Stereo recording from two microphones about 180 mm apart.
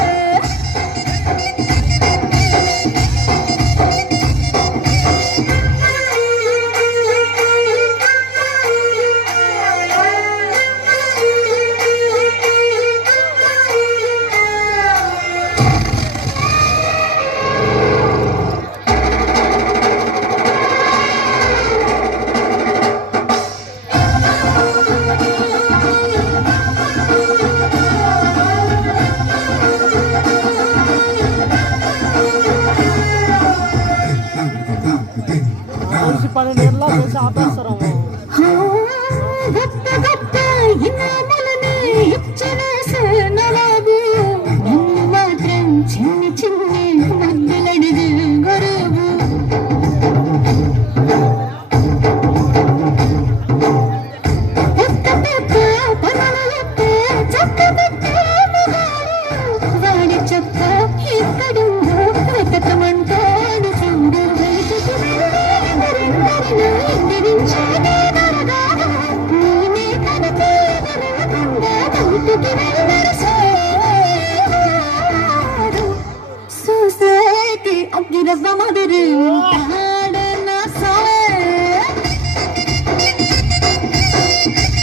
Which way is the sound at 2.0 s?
60° left (ahead or behind).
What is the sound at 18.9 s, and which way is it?
Music, 65° left (ahead or behind).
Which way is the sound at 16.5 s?
65° left (ahead or behind).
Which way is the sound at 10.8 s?
65° left (ahead or behind).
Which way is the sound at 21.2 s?
65° left (ahead or behind).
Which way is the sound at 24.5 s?
35° left (ahead or behind).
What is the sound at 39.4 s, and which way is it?
Music, 65° left (ahead or behind).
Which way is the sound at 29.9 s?
60° left (ahead or behind).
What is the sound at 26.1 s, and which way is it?
Music, 65° left (ahead or behind).